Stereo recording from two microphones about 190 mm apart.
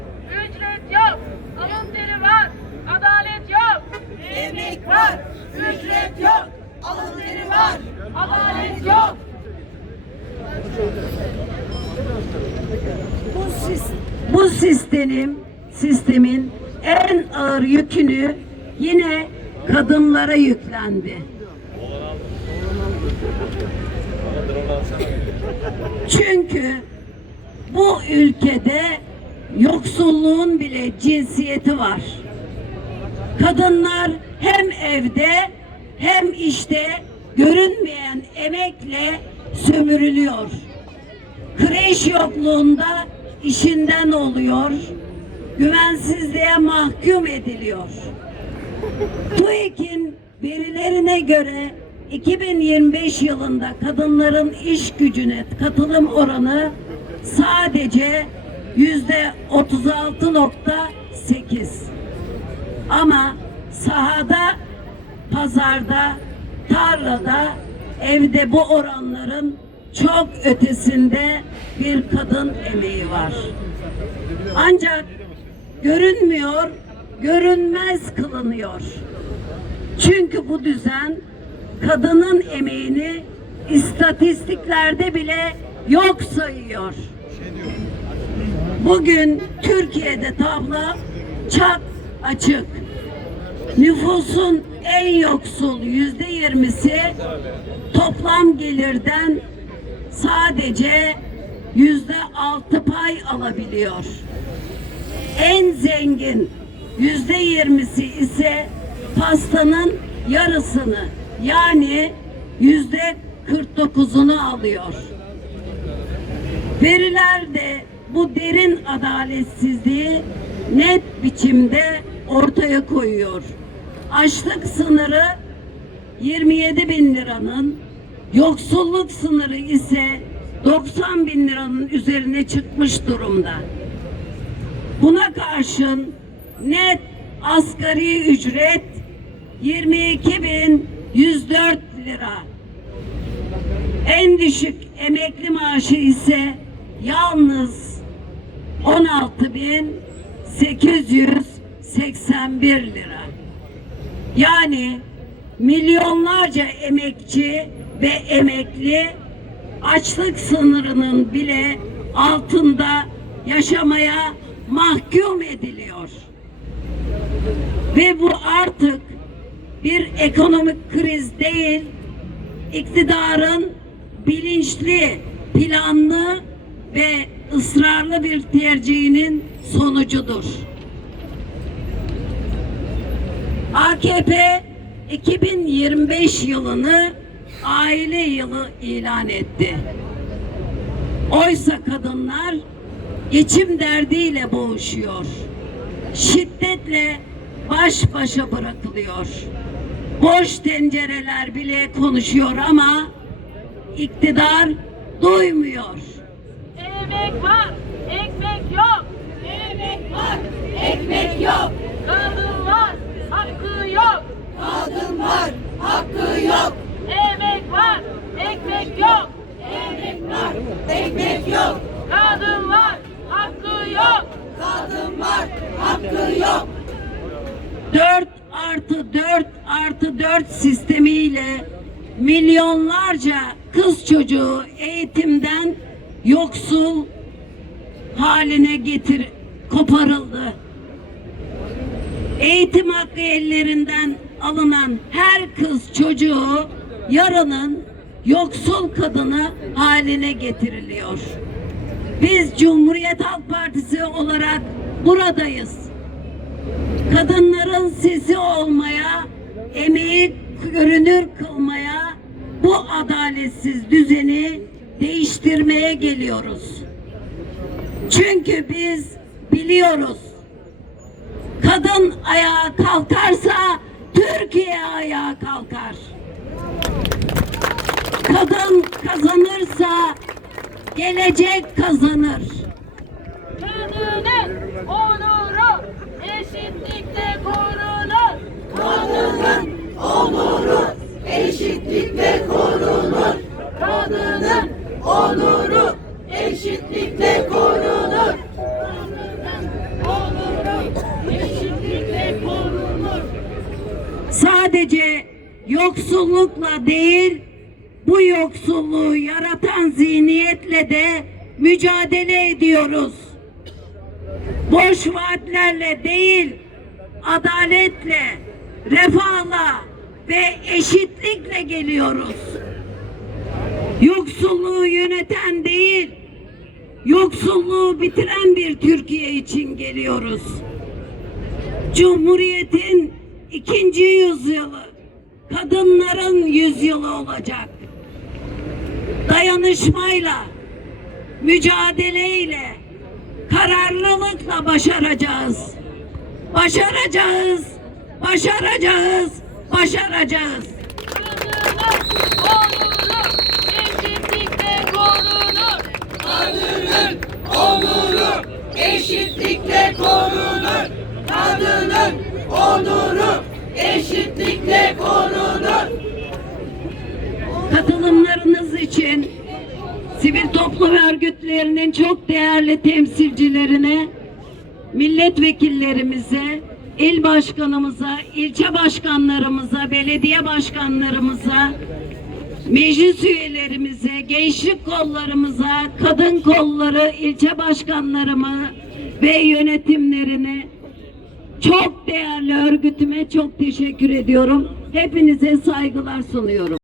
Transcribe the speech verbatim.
Ücret yok, alın teri var. Adalet yok, emek var. Ücret yok, alın teri var. Adalet yok. Bu, bu sistemin, sistemin en ağır yükünü yine kadınlara yüklendi. Çünkü bu ülkede yoksulluğun bile cinsiyeti var. Kadınlar hem evde hem işte görünmeyen emekle sömürülüyor. Kreş yokluğunda işinden oluyor, güvensizliğe mahkum ediliyor. TÜİK'in verilerine göre iki bin yirmi beş yılında kadınların iş gücüne katılım oranı sadece yüzde otuz altı nokta sekiz. Ama sahada, pazarda, tarlada, evde bu oranların çok ötesinde bir kadın emeği var. Ancak görünmüyor, görünmez kılınıyor. Çünkü bu düzen kadının emeğini istatistiklerde bile yok sayıyor. Bugün Türkiye'de tablo çok açık. Nüfusun en yoksul yüzde yirmisi toplam gelirden sadece yüzde altı pay alabiliyor. En zengin yüzde yirmisi ise pastanın yarısını, yani yüzde kırk dokuzunu alıyor. Veriler de bu derin adaletsizliği net biçimde ortaya koyuyor. Açlık sınırı yirmi yedi bin liranın, yoksulluk sınırı ise doksan bin liranın üzerine çıkmış durumda. Buna karşın net asgari ücret yirmi iki bin yüz dört lira. En düşük emekli maaşı ise yalnız on altı bin sekiz yüz seksen bir lira. Yani milyonlarca emekçi ve emekli açlık sınırının bile altında yaşamaya mahkum ediliyor. Ve bu artık bir ekonomik kriz değil, iktidarın bilinçli, planlı ve ısrarlı bir tercihinin sonucudur. A K P iki bin yirmi beş yılını aile yılı ilan etti. Oysa kadınlar geçim derdiyle boğuşuyor. Şiddetle baş başa bırakılıyor. Boş tencereler bile konuşuyor ama İktidar duymuyor. Emek var, ekmek yok. Emek var, ekmek yok. Kadın var, hakkı yok. Kadın var, hakkı yok. Emek var, ekmek yok. Emek var, ekmek yok. Kadın var, hakkı yok. Kadın var, hakkı yok. Dört artı dört artı dört sistemiyle milyonlarca kız çocuğu eğitimden yoksul haline getir, koparıldı. Eğitim hakkı ellerinden alınan her kız çocuğu yarının yoksul kadını haline getiriliyor. Biz Cumhuriyet Halk Partisi olarak buradayız. Kadınların sesi olmaya, emeği görünür kılmaya, bu adaletsiz düzeni değiştirmeye geliyoruz. Çünkü biz biliyoruz, kadın ayağa kalkarsa Türkiye ayağa kalkar. Kadın kazanırsa gelecek kazanır. Kadının onuru eşitlikle korunur. Kadının onuru eşitlikle korunur. Kadının onuru eşitlikle korunur. Kadının onuru eşitlikle korunur. Sadece yoksullukla değil, bu yoksulluğu yaratan zihniyetle de mücadele ediyoruz. Boş vaatlerle değil, adaletle, refahla ve eşitlikle geliyoruz. Yoksulluğu yöneten değil, yoksulluğu bitiren bir Türkiye için geliyoruz. Cumhuriyetin ikinci yüzyılı, kadınların yüzyılı olacak. Dayanışmayla, mücadeleyle, kararlılıkla başaracağız. Başaracağız, başaracağız, başaracağız. Kadının onuru eşitlikle korunur. Kadının onuru eşitlikle korunur. Katılımlarınız için sivil toplum örgütlerinin çok değerli temsilcilerine, milletvekillerimize, il başkanımıza, ilçe başkanlarımıza, belediye başkanlarımıza, meclis üyelerimize, gençlik kollarımıza, kadın kolları, ilçe başkanlarıma ve yönetimlerine, çok değerli örgütüme çok teşekkür ediyorum. Hepinize saygılar sunuyorum.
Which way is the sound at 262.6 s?
30° left (ahead or behind).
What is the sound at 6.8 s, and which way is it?
Chatter, 35° left (ahead or behind).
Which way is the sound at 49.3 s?
35° left (ahead or behind).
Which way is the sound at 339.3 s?
35° left (ahead or behind).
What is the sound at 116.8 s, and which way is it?
A man's voice, 30° left (ahead or behind).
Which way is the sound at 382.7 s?
30° left (ahead or behind).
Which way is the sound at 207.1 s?
35° left (ahead or behind).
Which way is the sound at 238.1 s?
35° left (ahead or behind).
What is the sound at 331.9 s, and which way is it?
Speech, 35° left (ahead or behind).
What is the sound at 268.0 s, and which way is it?
Speech, 30° left (ahead or behind).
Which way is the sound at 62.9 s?
35° left (ahead or behind).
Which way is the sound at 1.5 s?
50° left (ahead or behind).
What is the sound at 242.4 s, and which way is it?
A man's voice, 35° left (ahead or behind).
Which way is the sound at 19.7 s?
15° left (ahead or behind).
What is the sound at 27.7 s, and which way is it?
A man's voice, 30° left (ahead or behind).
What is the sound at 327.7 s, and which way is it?
Speech, 30° left (ahead or behind).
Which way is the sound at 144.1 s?
35° left (ahead or behind).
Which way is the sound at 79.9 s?
5° left (ahead or behind).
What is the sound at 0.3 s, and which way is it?
Vehicle, 50° left (ahead or behind).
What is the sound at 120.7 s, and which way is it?
A man's voice, 30° left (ahead or behind).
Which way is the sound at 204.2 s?
30° left (ahead or behind).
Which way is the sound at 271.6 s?
30° left (ahead or behind).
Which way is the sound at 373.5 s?
30° left (ahead or behind).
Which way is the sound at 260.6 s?
30° left (ahead or behind).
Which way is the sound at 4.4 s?
30° left (ahead or behind).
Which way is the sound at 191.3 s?
30° left (ahead or behind).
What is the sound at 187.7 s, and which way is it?
Speech, 30° left (ahead or behind).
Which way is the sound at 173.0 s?
30° left (ahead or behind).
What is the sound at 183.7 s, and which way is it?
A man's voice, 30° left (ahead or behind).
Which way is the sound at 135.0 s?
35° left (ahead or behind).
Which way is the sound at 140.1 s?
30° left (ahead or behind).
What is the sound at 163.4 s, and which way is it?
A man's voice, 30° left (ahead or behind).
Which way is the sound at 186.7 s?
30° left (ahead or behind).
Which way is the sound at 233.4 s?
35° left (ahead or behind).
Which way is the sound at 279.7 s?
30° left (ahead or behind).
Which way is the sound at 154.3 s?
30° left (ahead or behind).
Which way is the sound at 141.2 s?
30° left (ahead or behind).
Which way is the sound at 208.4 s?
35° left (ahead or behind).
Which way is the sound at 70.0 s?
30° left (ahead or behind).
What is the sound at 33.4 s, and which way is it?
A man's voice, 30° left (ahead or behind).